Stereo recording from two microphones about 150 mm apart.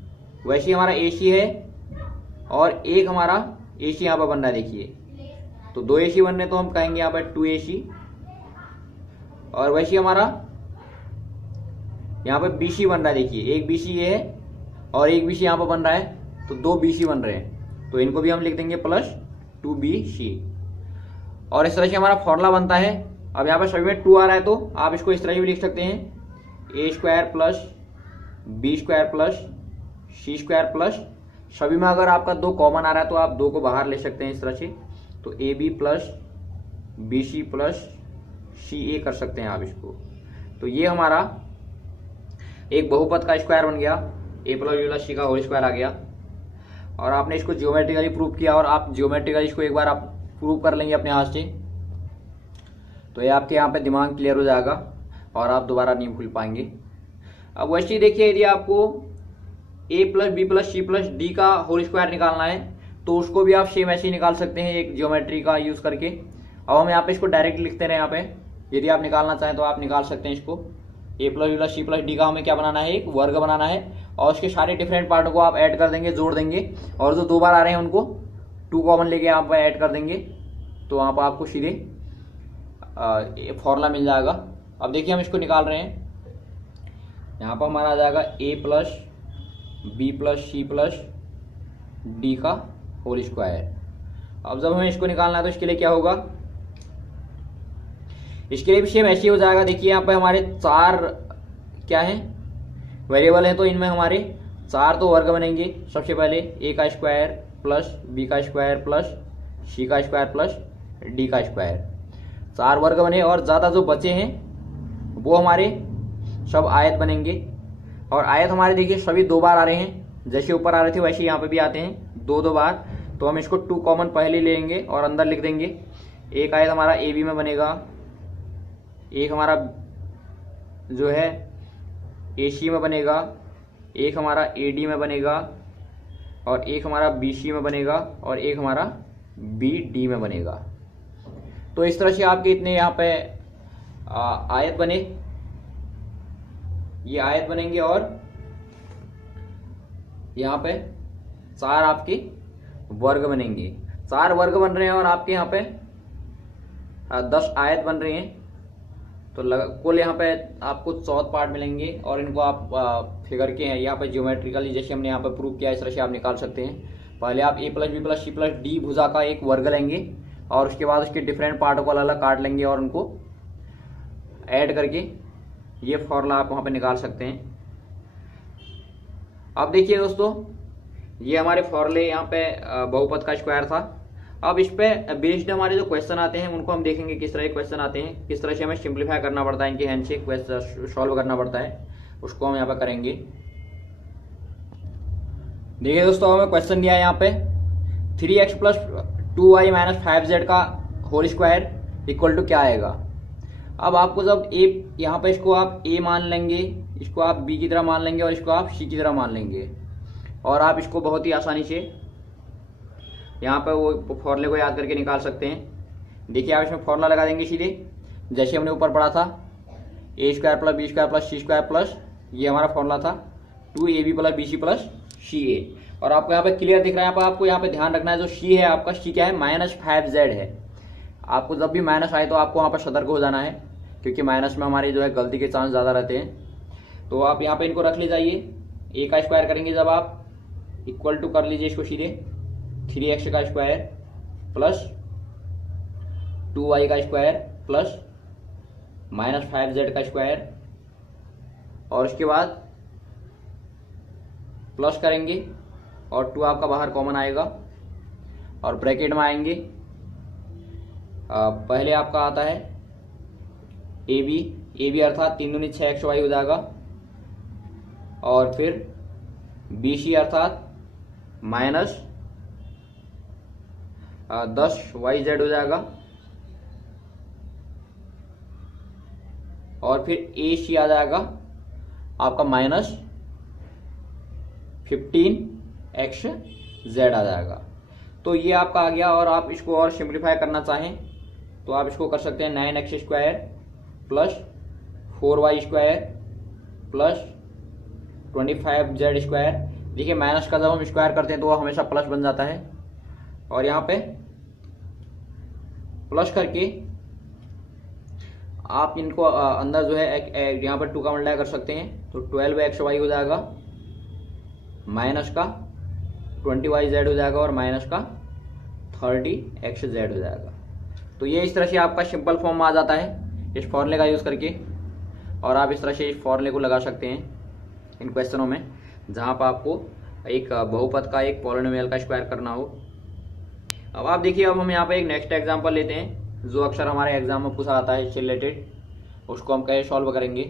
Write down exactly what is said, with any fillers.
वैसे हमारा ए सी है और एक हमारा ए सी यहाँ पर बन रहा है। देखिए तो दो ए सी बन रहे तो हम कहेंगे यहाँ पर टू ए सी, और वैसे हमारा यहाँ पे बी सी बन रहा है। देखिए एक बी सी ये है और एक बी सी यहाँ पर बन रहा है, तो दो बी सी बन रहे हैं, तो इनको भी हम लिख देंगे प्लस टू बी सी। और इस तरह से हमारा फॉर्मूला बनता है। अब यहाँ पर सभी में टू आ रहा है तो आप इसको इस तरह से भी लिख सकते हैं, ए square plus B square plus सी स्क्वायर प्लस, सभी में अगर आपका दो कॉमन आ रहा है तो आप दो को बाहर ले सकते हैं इस तरह से, तो A B plus B C plus सी ए कर सकते हैं आप इसको। तो ये हमारा एक बहुपद का स्क्वायर बन गया, ए प्लस बी प्लस सी का होल स्क्वायर आ गया। और आपने इसको ज्योमेट्रिकली प्रूव किया, और आप ज्योमेट्रिकली इसको एक बार आप प्रूव कर लेंगे अपने हाथ से, तो ये आपके यहाँ पे दिमाग क्लियर हो जाएगा और आप दोबारा नहीं भूल पाएंगे। अब वैसे ही देखिए, यदि आपको ए plus B plus C plus D का होल स्क्वायर निकालना है तो उसको भी आप सेम ऐसे ही निकाल सकते हैं एक ज्योमेट्री का यूज करके। अब हम यहाँ पे इसको डायरेक्ट लिखते रहे, यहाँ पे यदि आप निकालना चाहें तो आप निकाल सकते हैं इसको। ए plus B plus C plus D का हमें क्या बनाना है, एक वर्ग बनाना है, और उसके सारे डिफरेंट पार्टों को आप ऐड कर देंगे, जोड़ देंगे, और जो दो बार आ रहे हैं उनको टू कॉमन लेके यहाँ पर ऐड कर देंगे, तो वहाँ पर आपको सीधे फॉर्मूला मिल जाएगा। अब देखिए हम इसको निकाल रहे हैं, यहाँ पर हमारा आ जाएगा ए plus B plus C plus D का होल स्क्वायर। अब जब हमें इसको निकालना है तो इसके लिए क्या होगा, इसके लिए भी सेम ऐसे ही हो जाएगा। देखिए यहाँ पे हमारे चार क्या है वेरिएबल है, तो इनमें हमारे चार तो वर्ग बनेंगे। सबसे पहले ए का स्क्वायर प्लस बी का स्क्वायर प्लस सी का स्क्वायर प्लस डी का स्क्वायर, चार वर्ग बने, और ज्यादा जो बचे हैं वो हमारे सब आयत बनेंगे। और आयत हमारे देखिए सभी दो बार आ रहे हैं, जैसे ऊपर आ रहे थे वैसे यहाँ पे भी आते हैं दो दो बार, तो हम इसको टू कॉमन पहले लेंगे और अंदर लिख देंगे। एक आयत हमारा ए बी में बनेगा, एक हमारा जो है ए सी में बनेगा, एक हमारा ए डी में बनेगा, और एक हमारा बी सी में बनेगा, और एक हमारा बी डी में बनेगा। तो इस तरह से आपके इतने यहाँ पे आयत बने, ये आयत बनेंगे, और यहाँ पे चार आपके वर्ग बनेंगे। चार वर्ग बन रहे हैं और आपके यहाँ पे दस आयत बन रहे हैं, तो कुल यहाँ पे आपको चौदह पार्ट मिलेंगे, और इनको आप फिगर के यहाँ पे ज्योमेट्रिकली जैसे हमने यहाँ पे प्रूव किया इस तरह से आप निकाल सकते हैं। पहले आप ए plus B plus C plus D भुजा का एक वर्ग लेंगे, और उसके बाद उसके डिफरेंट पार्टों को अलग अलग काट लेंगे, और उनको ऐड करके ये फॉर्मूला आप वहां पे निकाल सकते हैं। अब देखिए दोस्तों, ये हमारे फॉर्मूले यहाँ पे बहुपद का स्क्वायर था। अब इस पे बेस्ड हमारे जो क्वेश्चन आते हैं उनको हम देखेंगे किस तरह के क्वेश्चन आते हैं, किस तरह से हमें सिंप्लीफाई करना पड़ता है, इनके हैंड से क्वेश्चन सॉल्व करना पड़ता है, उसको हम यहाँ पे करेंगे। देखिए दोस्तों, हमें क्वेश्चन दिया है यहाँ पे three x plus two Y minus five Z का होल स्क्वायर इक्वल टू क्या आएगा। अब आपको जब ए यहाँ पे इसको आप ए मान लेंगे, इसको आप बी की तरह मान लेंगे और इसको आप सी की तरह मान लेंगे, और आप इसको बहुत ही आसानी से यहाँ पे वो फॉर्मूले को याद करके निकाल सकते हैं। देखिए, आप इसमें फॉर्मूला लगा देंगे सीधे, जैसे हमने ऊपर पढ़ा था ए square plus B square plus सी स्क्वायर प्लस, ये हमारा फॉर्मूला था to A B plus B C plus सी ए। और आपको यहाँ पे क्लियर दिख रहा है, यहाँ पे आपको यहाँ पे ध्यान रखना है, जो सी है आपका, सी क्या है, माइनस फाइव जेड है। आपको जब भी माइनस आए तो आपको वहाँ पर सतर्क हो जाना है, क्योंकि माइनस में हमारे जो है गलती के चांस ज़्यादा रहते हैं। तो आप यहाँ पे इनको रख ले जाइए, ए का स्क्वायर करेंगे जब आप, इक्वल टू कर लीजिए इसको सीधे थ्री एक्स का स्क्वायर प्लस टू वाई का square plus minus five Z का स्क्वायर, और उसके बाद प्लस करेंगे और टू आपका बाहर कॉमन आएगा, और ब्रैकेट में आएंगे आ, पहले आपका आता है ए बी, ए बी अर्थात तीन दूनी छः एक्स वाई हो जाएगा, और फिर बी सी अर्थात माइनस दस वाई जेड हो जाएगा, और फिर ए सी आ जाएगा आपका माइनस फिफ्टीन एक्स जेड आ जाएगा। तो ये आपका आ गया, और आप इसको और सिंप्लीफाई करना चाहें तो आप इसको कर सकते हैं nine x square plus four Y square plus twenty five Z square. देखिए, माइनस का जब हम स्क्वायर करते हैं तो वो हमेशा प्लस बन जाता है, और यहाँ पे प्लस करके आप इनको अंदर जो है यहाँ पर टू का मल्टीप्लाई कर सकते हैं, तो ट्वेल्व एक्स वाई हो जाएगा, माइनस का ट्वेंटी वाई जेड हो जाएगा, और माइनस का थर्टी एक्स जेड हो जाएगा। तो ये इस तरह से आपका सिंपल फॉर्म में आ जाता है इस फॉर्मूले का यूज करके, और आप इस तरह से इस फॉर्मूले को लगा सकते हैं इन क्वेश्चनों में जहां पर आपको एक बहुपद का एक पॉलिनोमियल का स्क्वायर करना हो। अब आप देखिए, अब हम यहाँ पे एक नेक्स्ट एग्जांपल लेते हैं जो अक्सर हमारे एग्जाम में पूछा आता है, इससे रिलेटेड, उसको हम कैसे सॉल्व करेंगे।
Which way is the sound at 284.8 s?
30° right (ahead or behind).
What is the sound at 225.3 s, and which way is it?
Speech, 50° right (ahead or behind).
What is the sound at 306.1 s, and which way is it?
A man's voice, 25° right (ahead or behind).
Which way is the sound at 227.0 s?
35° right (ahead or behind).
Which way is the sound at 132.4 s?
25° right (ahead or behind).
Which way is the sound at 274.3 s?
25° right (ahead or behind).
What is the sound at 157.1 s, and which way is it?
A man's voice, 20° right (ahead or behind).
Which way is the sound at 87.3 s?
45° right (ahead or behind).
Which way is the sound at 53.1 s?
25° right (ahead or behind).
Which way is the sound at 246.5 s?
35° right (ahead or behind).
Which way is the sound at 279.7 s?
30° right (ahead or behind).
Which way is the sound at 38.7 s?
20° right (ahead or behind).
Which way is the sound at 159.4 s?
20° right (ahead or behind).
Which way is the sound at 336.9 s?
15° right (ahead or behind).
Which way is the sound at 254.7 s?
30° right (ahead or behind).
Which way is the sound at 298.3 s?
35° right (ahead or behind).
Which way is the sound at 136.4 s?
25° right (ahead or behind).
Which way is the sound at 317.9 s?
30° right (ahead or behind).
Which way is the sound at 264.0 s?
35° right (ahead or behind).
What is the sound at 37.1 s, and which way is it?
Speech, 20° right (ahead or behind).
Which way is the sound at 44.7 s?
Centre (ahead or behind).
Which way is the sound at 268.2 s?
35° right (ahead or behind).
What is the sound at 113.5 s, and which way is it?
Speech, 30° right (ahead or behind).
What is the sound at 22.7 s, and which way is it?
Speech, 10° right (ahead or behind).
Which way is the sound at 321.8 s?
Centre (ahead or behind).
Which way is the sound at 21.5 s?
Centre (ahead or behind).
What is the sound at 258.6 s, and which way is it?
A man's voice, 30° right (ahead or behind).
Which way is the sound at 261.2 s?
30° right (ahead or behind).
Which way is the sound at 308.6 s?
25° right (ahead or behind).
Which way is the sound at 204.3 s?
30° right (ahead or behind).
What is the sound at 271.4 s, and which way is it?
Speech, 15° right (ahead or behind).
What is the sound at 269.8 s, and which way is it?
Speech, 35° right (ahead or behind).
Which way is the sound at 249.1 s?
35° right (ahead or behind).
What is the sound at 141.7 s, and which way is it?
A man's voice, 20° right (ahead or behind).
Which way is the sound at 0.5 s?
25° right (ahead or behind).